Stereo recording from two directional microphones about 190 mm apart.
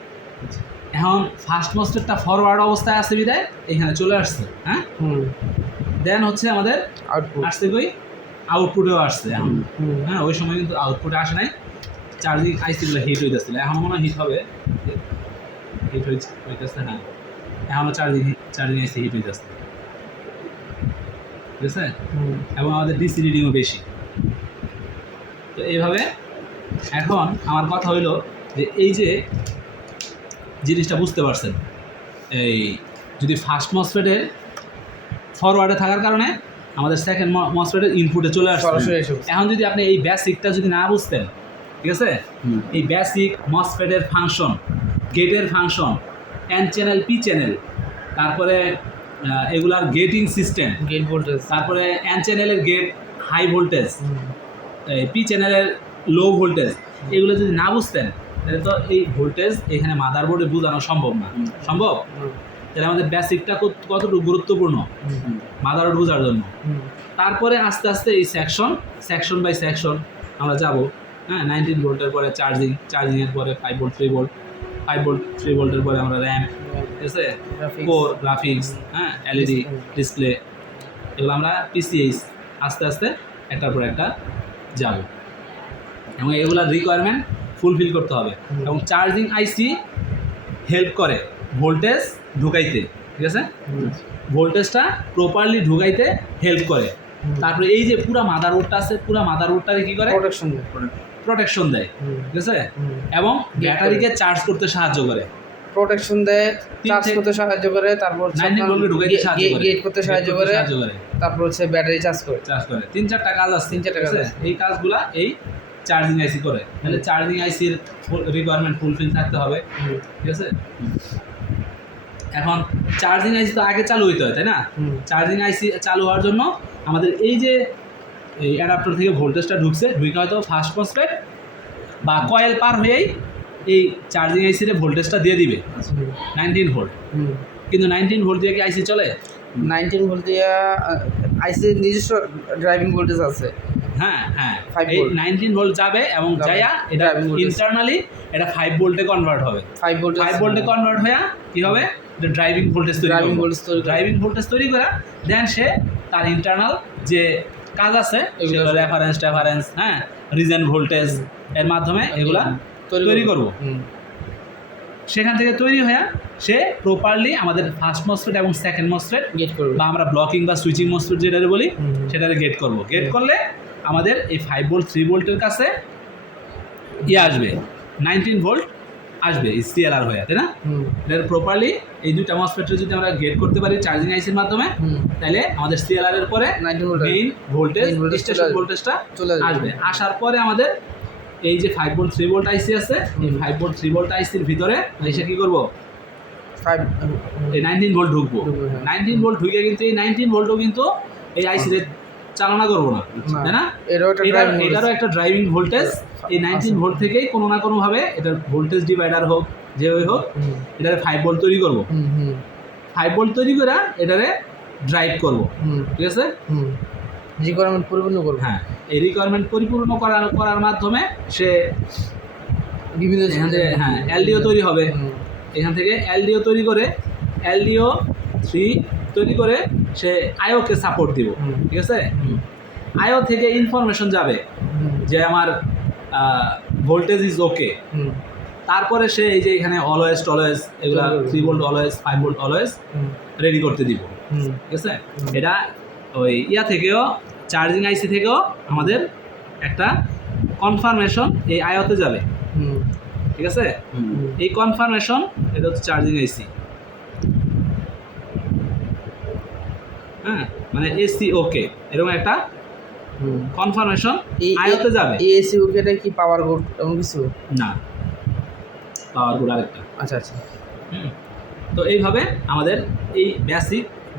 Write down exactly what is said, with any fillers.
এখন first মোস্টেরটা forward অবস্থায় আছে বিদায় এখানে চলে আসছে, হ্যাঁ। দেন হচ্ছে আমাদের আসছে কই আউটপুটেও আসছে এখন, হ্যাঁ। ওই সময় কিন্তু আউটপুটে আসে নাই, চার্জিং আইসিগুলো হিট হইতেছিল, এখন মনে হয় হিট হবে, হিট হইতেছে, হ্যাঁ। এখনও চার্জিং চার্জিং আইসি হিট হইতেছে, ঠিক আছে। এবং আমাদের ডিসি রিডিংও বেশি। তো এইভাবে এখন আমার কথা হইলো যে এই যে জিনিসটা বুঝতে পারছেন, এই যদি ফার্স্ট মসফেটে ফরওয়ার্ডে থাকার কারণে আমাদের সেকেন্ড মসফেটের ইনপুটে চলে আসছে। এখন যদি আপনি এই বেসিকটা যদি না বুঝতেন, ঠিক আছে, এই বেসিক মসফেটের ফাংশন, গেটের function, N channel, P channel, তারপরে এগুলার গেটিং সিস্টেম, গেট ভোল্টেজ, তারপরে এন চ্যানেলের গেট হাই ভোল্টেজ, পি চ্যানেলের লো ভোল্টেজ, এগুলো যদি না বুঝতেন তাহলে তো এই ভোল্টেজ এখানে মাদারবোর্ডে বোঝানো সম্ভব না। সম্ভব? তাহলে আমাদের বেসিকটা কতটুকু গুরুত্বপূর্ণ মাদারবোর্ড বোঝার জন্য। তারপরে আস্তে আস্তে এই সেকশন সেকশন বাই সেকশন আমরা যাব, হ্যাঁ। নাইনটিন ভোল্টের পরে চার্জিং, চার্জিংয়ের পরে five volt three volt, five volt three ভোল্টের পরে আমরা র্যাম, ঠিক আছে, কোর, গ্রাফিক্স, হ্যাঁ, এলইডি ডিসপ্লে, এগুলো আমরা পিসিএইচ আস্তে আস্তে একটার পর একটা যাব, এবং এগুলার রিকোয়ারমেন্ট ফুলফিল করতে হবে। এবং চার্জিং আইসি হেল্প করে ভোল্টেজ ঢুকাইতে, ঠিক আছে, ভোল্টেজটা প্রপারলি ঢুকাইতে হেল্প করে। তারপরে এই যে পুরা মাদারবোর্ডটা আছে, পুরা মাদারবোর্ডটাকে কী করে প্রোটেকশন দেয়, প্রোটেকশন দেয়, ঠিক আছে, এবং ব্যাটারিকে চার্জ করতে সাহায্য করে, প্রোটেকশন দেয়, চার্জ করতে সাহায্য করে, তারপর নাইনটিন ভোল্টে ঢুকাইতে সাহায্য করে, গেট করতে সাহায্য করে, তারপর হচ্ছে ব্যাটারি চার্জ করে, চার্জ করে। তিন চারটা কাজ আছে, তিন চারটা কাজ আছে। এই কাজগুলা এই চার্জিং আইসি করে। তাহলে চার্জিং আইসির রিকোয়ারমেন্ট ফুলফিল থাকতে হবে, ঠিক আছে। এখন চার্জিং আইসি তো আগে চালু হইতে হয়, তাই না? চার্জিং আইসি চালু হওয়ার জন্য আমাদের এই যে এই অ্যাডাপ্টার থেকে ভোল্টেজটা ঢুকছে, ঢুকে হয়তো ফার্স্ট মসফেট বা কয়েল পার হয়েই এই চার্জিং আইসিতে ভোল্টেজটা দিয়ে দিবে নাইনটিন ভোল্ট। কিন্তু নাইনটিন ভোল্ট দিয়ে কি আইসি চলে? নাইনটিন ভোল্ট দিয়ে আইসির নিজস্ব ড্রাইভিং ভোল্টেজ আছে, হ্যাঁ হ্যাঁ। এই নাইনটিন ভোল্ট যাবে এবং যাইয়া এটা ইন্টারনালি এটা ফাইভ ভোল্টে কনভার্ট হবে, ফাইভ ভোল্ট ফাইভ ভোল্টে কনভার্ট হয়ে কী হবে, ড্রাইভিং ভোল্টেজ তৈরি ড্রাইভিং ভোল্টেজ ড্রাইভিং ভোল্টেজ তৈরি করা। দেন সে তার ইন্টারনাল যে কাজ আছে সেগুলো রেফারেন্স রেফারেন্স হ্যাঁ রিজেন ভোল্টেজ এর মাধ্যমে এগুলা তৈরি করব। সেখান থেকে তৈরি হয়ে সে প্রপারলি আমাদের ফার্স্ট মসফেট এবং সেকেন্ড মসফেট গেট করবে, বা আমরা ব্লকিং বা সুইচিং মসফেট যেটারে বলি সেটারে গেট করব। গেট করলে আমাদের এই ফাইভ ভোল্ট থ্রি ভোল্টের কাছে ইয়ে আসবে, নাইনটিন ভোল্ট আসবে সিএলআর হয়ে, তাই না? এর প্রপারলি এই দুইটা মসফেটের যদি আমরা গেট করতে পারি চার্জিং আইসির মাধ্যমে, তাহলে আমাদের সিএলআর এর পরে মেইন ভোল্টেজ স্টেশন ভোল্টেজটা চলে আসবে। আসার পরে আমাদের এই যে ফাইভ ভোল্ট থ্রি ভোল্ট আইসি আছে, এই ফাইভ ভোল্ট থ্রি ভোল্ট আইসির ভিতরে এসে কী করবো, ফাইভ এই নাইনটিন ভোল্ট ঢুকবো। নাইনটিন ভোল্ট ঢুকে কিন্তু এই নাইনটিন ভোল্টও কিন্তু এই আইসিতে চালনা করবো না, তাই না? এটারও একটা ড্রাইভিং ভোল্টেজ এই নাইনটিন ভোল্ট থেকেই কোনো না কোনোভাবে এটার ভোল্টেজ ডিভাইডার হোক যে ওই হোক এটারে ফাইভ ভোল্ট তৈরি করবো। ফাইভ ভোল্ট তৈরি করে এটারে ড্রাইভ করবো, ঠিক আছে? রিকোয়ারমেন্ট পরিপূর্ণ করবো। হ্যাঁ, এই রিকোয়ারমেন্ট পরিপূর্ণ করার করার মাধ্যমে সে বিভিন্ন এখান থেকে হ্যাঁ এলডিও তৈরি হবে, এখান থেকে এলডিও তৈরি করে এলডিও থ্রি তৈরি করে সে আইওকে সাপোর্ট দিব, ঠিক আছে? আইও থেকে ইনফরমেশন যাবে যে আমার ভোল্টেজ ইজ ওকে। তারপরে সে এই যে এখানে অলওয়েজ টলওয়েজ এগুলো three volt always five volt always ready করতে দিব, ঠিক আছে? এটা ওই ইয়া থেকেও চার্জিং আইসি থেকেও আমাদের একটা কনফার্মেশন এই আইওতে যাবে, ঠিক আছে? এই কনফার্মেশন এটা হচ্ছে চার্জিং আইসি, হ্যাঁ, মানে এসি ওকে এরকম একটা কনফার্মেশন আইওতে যাবে। এই এসি ওকেটা কি পাওয়ার বোর্ড এমন কিছু না, পাওয়ার বোর্ড আরেকটা। আচ্ছা আচ্ছা। তো এইভাবে আমাদের এই বেসিক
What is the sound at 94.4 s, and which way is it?
A man's voice, 30° left (ahead or behind).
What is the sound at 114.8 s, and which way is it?
Speech, 30° left (ahead or behind).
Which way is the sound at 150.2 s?
45° left (ahead or behind).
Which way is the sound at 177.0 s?
45° left (ahead or behind).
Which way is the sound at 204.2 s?
20° left (ahead or behind).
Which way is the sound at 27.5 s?
5° left (ahead or behind).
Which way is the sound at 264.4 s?
20° right (ahead or behind).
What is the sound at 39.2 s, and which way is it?
Speech, 25° left (ahead or behind).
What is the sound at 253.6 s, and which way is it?
A man's voice, 5° left (ahead or behind).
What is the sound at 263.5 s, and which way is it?
A man's voice, 5° left (ahead or behind).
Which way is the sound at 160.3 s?
35° left (ahead or behind).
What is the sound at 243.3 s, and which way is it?
A man's voice, 20° left (ahead or behind).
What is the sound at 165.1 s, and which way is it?
A man's voice, 45° left (ahead or behind).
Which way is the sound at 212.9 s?
20° left (ahead or behind).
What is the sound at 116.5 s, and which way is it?
A man's voice, 35° left (ahead or behind).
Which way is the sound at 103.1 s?
30° left (ahead or behind).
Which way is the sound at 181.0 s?
20° left (ahead or behind).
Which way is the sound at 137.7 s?
35° left (ahead or behind).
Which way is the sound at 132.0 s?
40° left (ahead or behind).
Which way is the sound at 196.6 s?
20° right (ahead or behind).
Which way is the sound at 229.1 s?
25° left (ahead or behind).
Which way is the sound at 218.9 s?
20° left (ahead or behind).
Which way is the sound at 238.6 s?
20° left (ahead or behind).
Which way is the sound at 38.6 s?
Centre (ahead or behind).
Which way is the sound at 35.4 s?
35° left (ahead or behind).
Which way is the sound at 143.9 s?
35° left (ahead or behind).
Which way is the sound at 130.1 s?
40° left (ahead or behind).